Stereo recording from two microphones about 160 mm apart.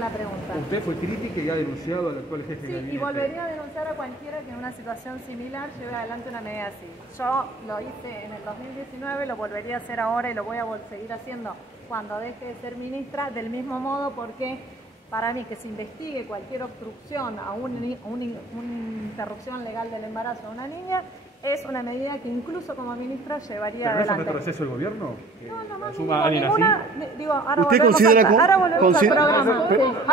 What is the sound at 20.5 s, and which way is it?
A woman's voice, 20° left (ahead or behind).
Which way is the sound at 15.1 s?
20° left (ahead or behind).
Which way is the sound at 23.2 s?
25° left (ahead or behind).